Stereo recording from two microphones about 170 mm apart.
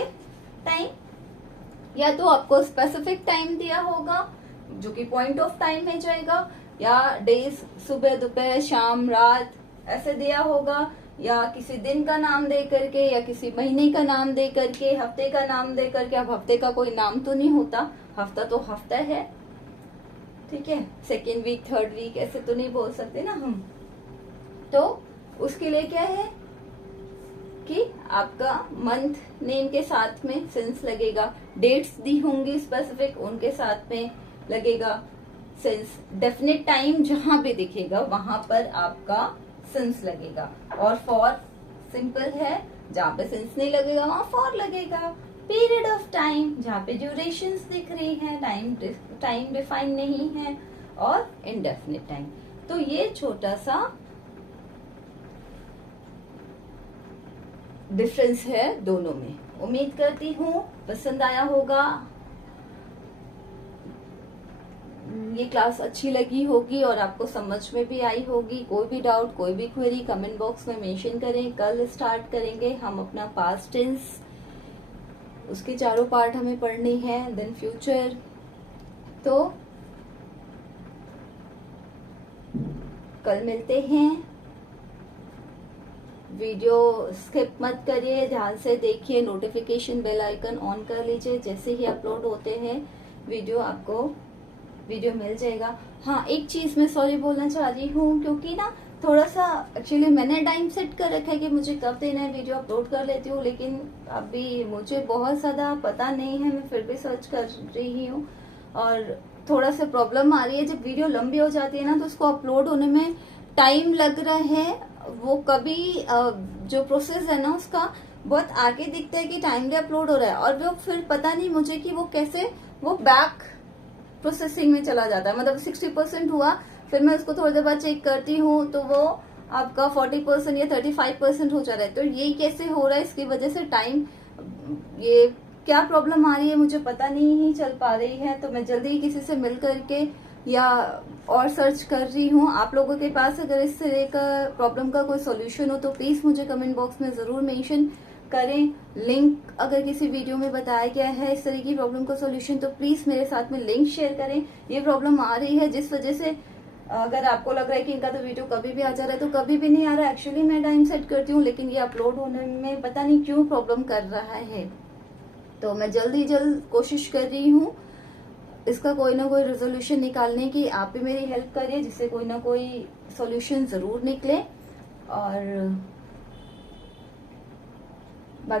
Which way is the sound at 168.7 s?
20° left (ahead or behind).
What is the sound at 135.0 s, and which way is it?
A woman's voice, 20° left (ahead or behind).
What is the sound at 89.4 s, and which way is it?
A woman's voice, 30° left (ahead or behind).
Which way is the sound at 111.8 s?
25° left (ahead or behind).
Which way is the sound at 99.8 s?
20° left (ahead or behind).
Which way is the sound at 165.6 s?
20° left (ahead or behind).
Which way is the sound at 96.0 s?
30° left (ahead or behind).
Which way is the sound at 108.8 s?
20° left (ahead or behind).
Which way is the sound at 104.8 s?
25° left (ahead or behind).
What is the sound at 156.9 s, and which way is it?
A woman's voice, 15° left (ahead or behind).